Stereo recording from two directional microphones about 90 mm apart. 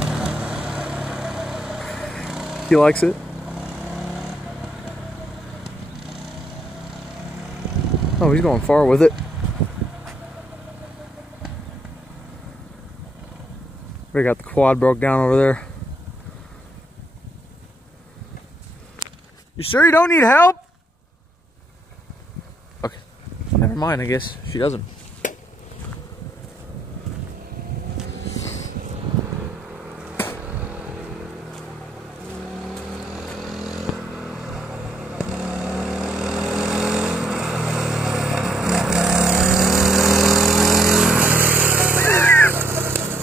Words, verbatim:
He likes it. Oh, he's going far with it. We got the quad broke down over there. You sure you don't need help? Okay, never mind, I guess she doesn't.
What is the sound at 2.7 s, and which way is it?
Speech, 10° left (ahead or behind).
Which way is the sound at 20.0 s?
40° left (ahead or behind).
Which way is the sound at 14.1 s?
15° left (ahead or behind).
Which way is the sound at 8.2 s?
10° left (ahead or behind).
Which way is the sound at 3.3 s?
10° right (ahead or behind).